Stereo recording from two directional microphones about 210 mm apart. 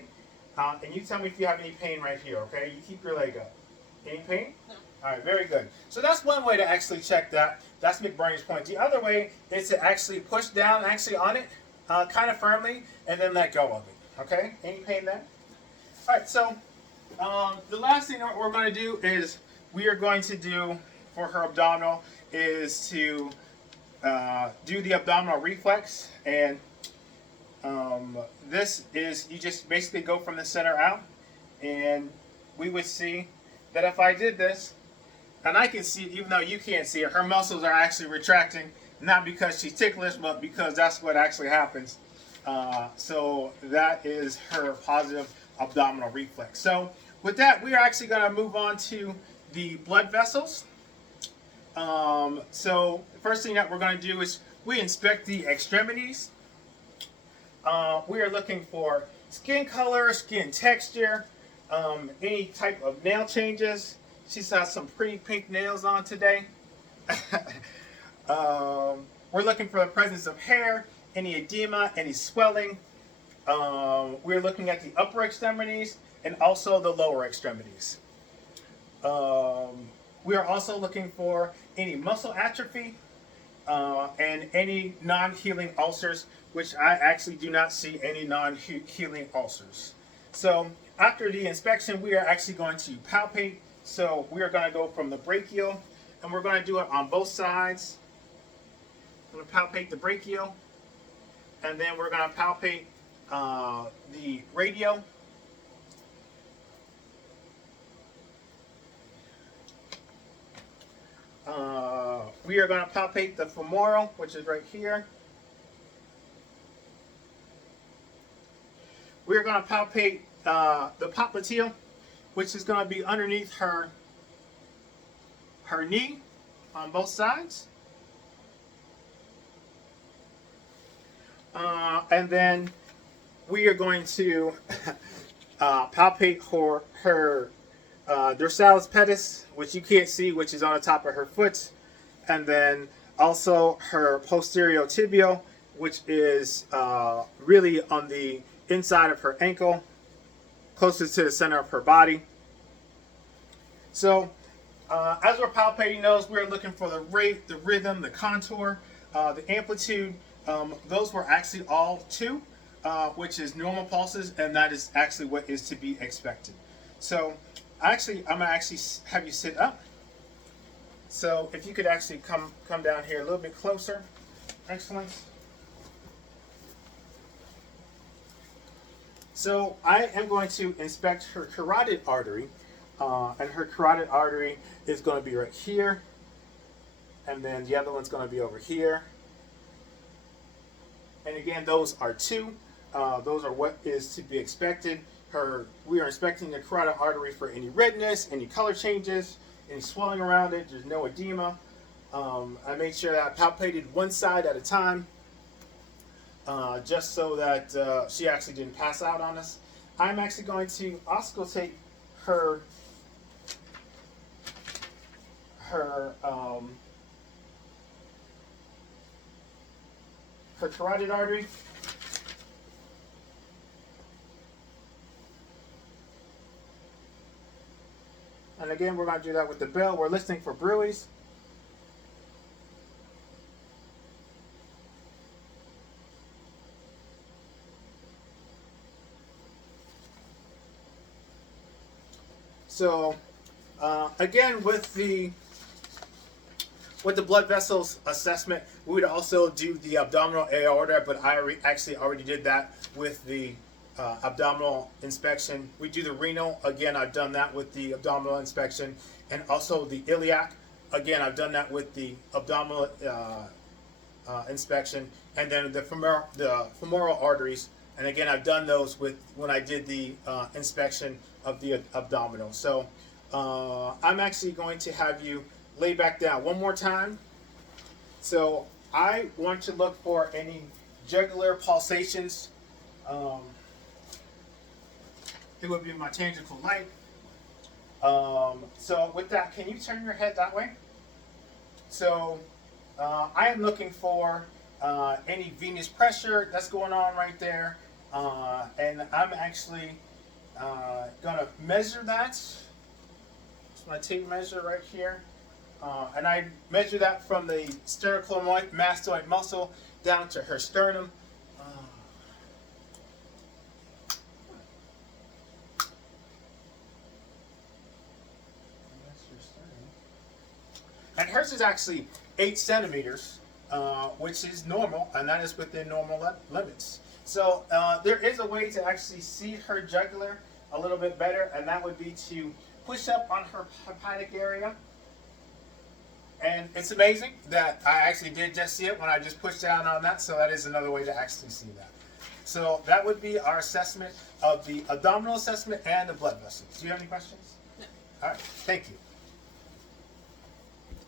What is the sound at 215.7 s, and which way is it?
Speech, 15° left (ahead or behind).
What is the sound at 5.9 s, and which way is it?
Speech, 20° left (ahead or behind).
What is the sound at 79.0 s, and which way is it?
Speech, 10° right (ahead or behind).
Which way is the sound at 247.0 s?
20° left (ahead or behind).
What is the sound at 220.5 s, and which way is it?
Speech, 20° left (ahead or behind).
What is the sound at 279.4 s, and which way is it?
Speech, 25° left (ahead or behind).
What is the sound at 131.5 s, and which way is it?
Speech, 5° right (ahead or behind).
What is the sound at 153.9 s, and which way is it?
A man's voice, 20° right (ahead or behind).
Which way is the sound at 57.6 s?
5° right (ahead or behind).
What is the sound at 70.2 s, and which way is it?
Speech, 10° right (ahead or behind).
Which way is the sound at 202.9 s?
20° left (ahead or behind).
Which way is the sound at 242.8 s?
20° left (ahead or behind).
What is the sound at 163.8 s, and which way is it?
Speech, centre (ahead or behind).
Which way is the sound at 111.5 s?
5° right (ahead or behind).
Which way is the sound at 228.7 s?
15° left (ahead or behind).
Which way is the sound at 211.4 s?
15° left (ahead or behind).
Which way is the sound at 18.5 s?
5° left (ahead or behind).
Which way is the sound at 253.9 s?
20° left (ahead or behind).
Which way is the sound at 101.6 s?
5° left (ahead or behind).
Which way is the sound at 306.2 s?
15° left (ahead or behind).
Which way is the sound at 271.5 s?
20° left (ahead or behind).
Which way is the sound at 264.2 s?
20° left (ahead or behind).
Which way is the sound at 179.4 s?
20° left (ahead or behind).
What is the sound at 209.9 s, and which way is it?
Speech, 20° left (ahead or behind).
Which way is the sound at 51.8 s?
Centre (ahead or behind).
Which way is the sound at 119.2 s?
5° right (ahead or behind).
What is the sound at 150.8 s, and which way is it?
Speech, 10° right (ahead or behind).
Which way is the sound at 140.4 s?
15° right (ahead or behind).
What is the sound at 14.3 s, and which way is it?
Speech, 20° left (ahead or behind).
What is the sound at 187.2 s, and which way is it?
Speech, 15° left (ahead or behind).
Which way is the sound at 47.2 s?
Centre (ahead or behind).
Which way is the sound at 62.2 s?
Centre (ahead or behind).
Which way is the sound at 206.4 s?
20° left (ahead or behind).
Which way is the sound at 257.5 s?
20° left (ahead or behind).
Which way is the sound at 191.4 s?
15° left (ahead or behind).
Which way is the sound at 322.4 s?
20° left (ahead or behind).